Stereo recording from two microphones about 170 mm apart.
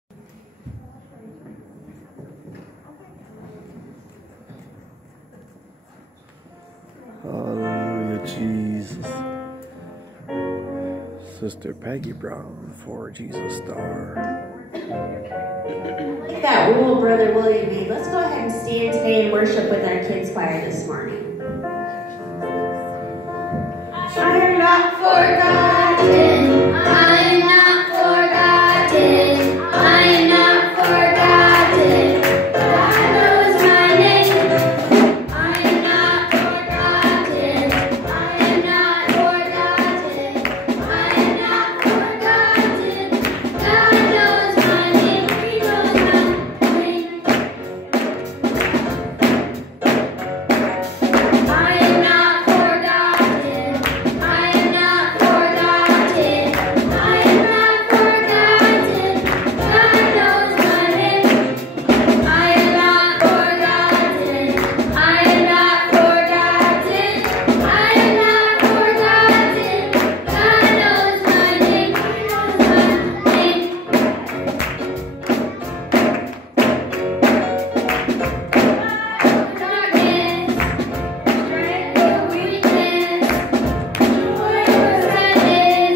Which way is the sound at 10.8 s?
20° right (ahead or behind).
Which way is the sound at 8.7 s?
15° right (ahead or behind).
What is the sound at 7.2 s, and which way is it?
Music, 20° right (ahead or behind).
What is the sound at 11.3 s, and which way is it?
Speech, 30° right (ahead or behind).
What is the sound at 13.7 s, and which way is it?
Speech, 10° right (ahead or behind).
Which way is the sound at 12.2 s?
10° right (ahead or behind).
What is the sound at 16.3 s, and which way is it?
A woman's voice, 15° right (ahead or behind).